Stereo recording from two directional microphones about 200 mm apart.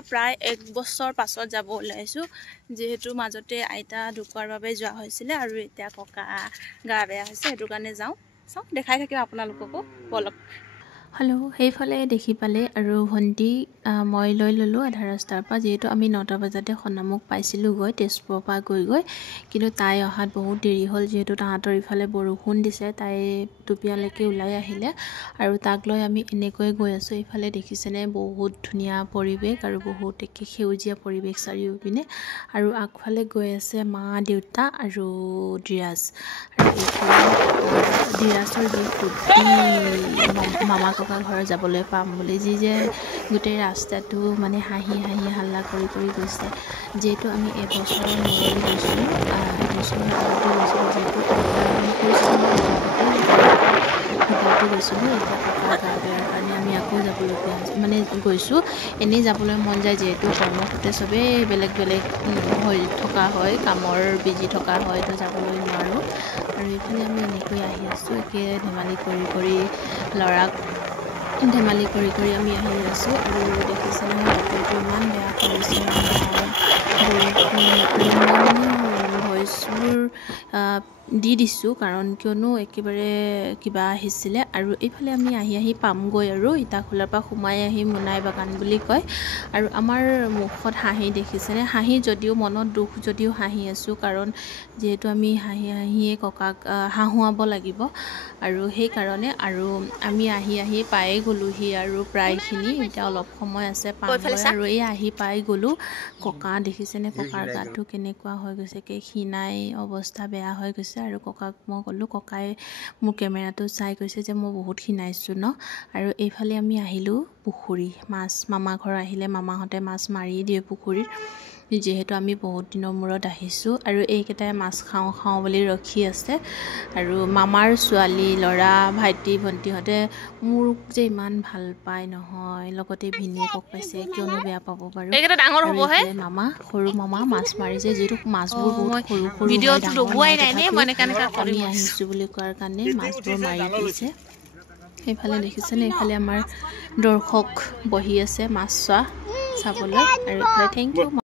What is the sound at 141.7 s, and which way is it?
Speech, 15° left (ahead or behind).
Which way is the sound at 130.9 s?
45° left (ahead or behind).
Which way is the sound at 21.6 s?
50° left (ahead or behind).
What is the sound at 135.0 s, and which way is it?
A woman's voice, 5° right (ahead or behind).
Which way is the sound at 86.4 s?
45° left (ahead or behind).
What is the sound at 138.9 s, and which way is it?
A woman's voice, 5° right (ahead or behind).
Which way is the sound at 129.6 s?
45° left (ahead or behind).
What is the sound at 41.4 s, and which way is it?
A woman's voice, 45° left (ahead or behind).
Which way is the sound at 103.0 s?
45° left (ahead or behind).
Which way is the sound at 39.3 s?
25° right (ahead or behind).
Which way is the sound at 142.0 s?
45° left (ahead or behind).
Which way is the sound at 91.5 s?
50° left (ahead or behind).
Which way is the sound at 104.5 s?
45° left (ahead or behind).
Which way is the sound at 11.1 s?
55° left (ahead or behind).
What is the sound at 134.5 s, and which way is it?
Speech, 45° left (ahead or behind).